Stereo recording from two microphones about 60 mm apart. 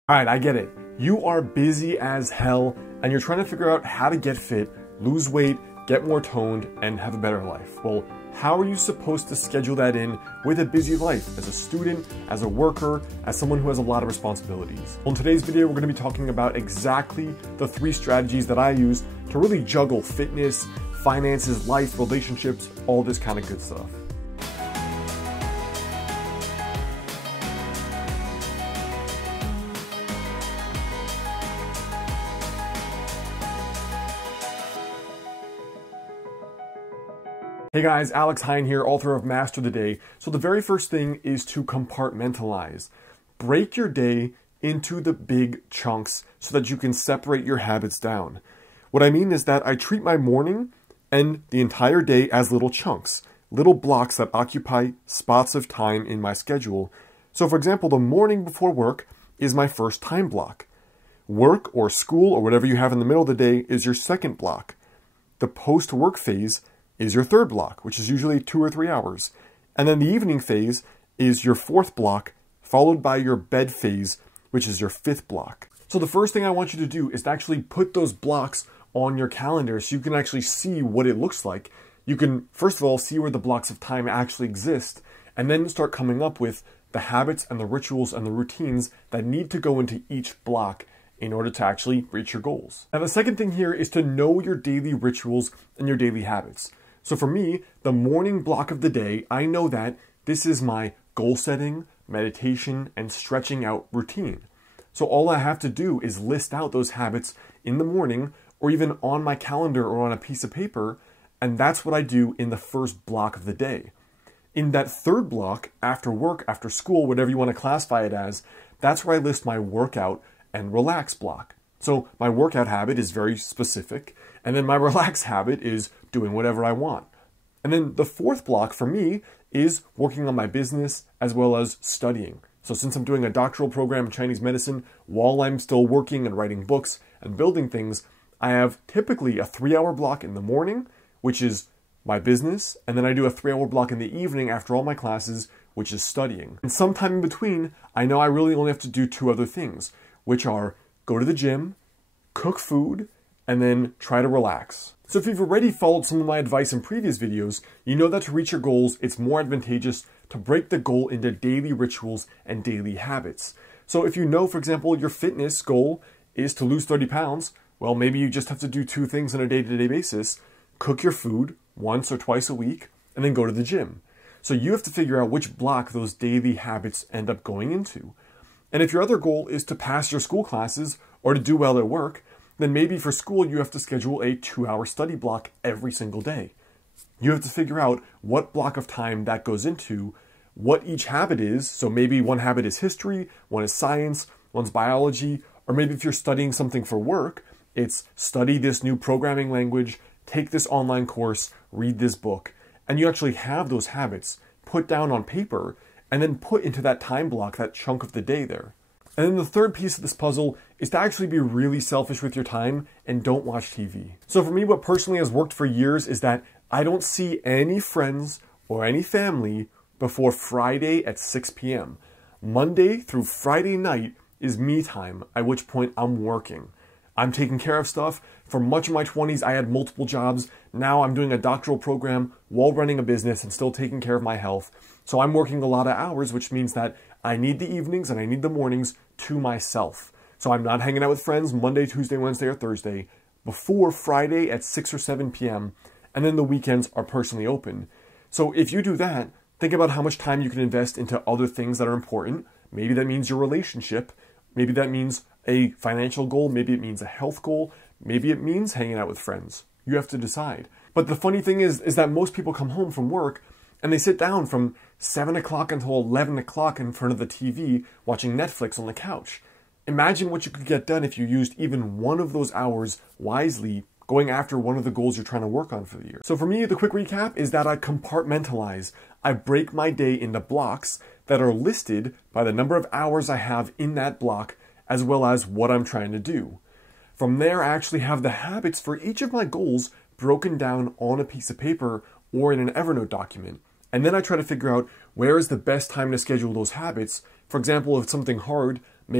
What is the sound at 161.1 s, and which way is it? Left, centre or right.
Speech, left.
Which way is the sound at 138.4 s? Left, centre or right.
Left.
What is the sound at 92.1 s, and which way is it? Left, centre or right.
Speech, left.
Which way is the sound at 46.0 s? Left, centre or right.
Left.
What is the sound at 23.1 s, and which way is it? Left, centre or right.
Speech, left.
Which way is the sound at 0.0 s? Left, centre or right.
Left.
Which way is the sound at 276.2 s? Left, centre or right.
Left.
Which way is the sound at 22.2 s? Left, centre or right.
Left.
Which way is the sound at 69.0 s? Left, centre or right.
Left.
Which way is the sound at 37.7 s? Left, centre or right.
Left.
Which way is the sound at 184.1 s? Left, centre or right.
Left.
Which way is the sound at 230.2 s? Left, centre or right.
Left.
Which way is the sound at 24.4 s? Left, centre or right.
Centre.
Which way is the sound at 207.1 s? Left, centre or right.
Left.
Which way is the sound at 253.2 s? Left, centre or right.
Left.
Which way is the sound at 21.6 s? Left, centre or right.
Left.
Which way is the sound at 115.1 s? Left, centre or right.
Left.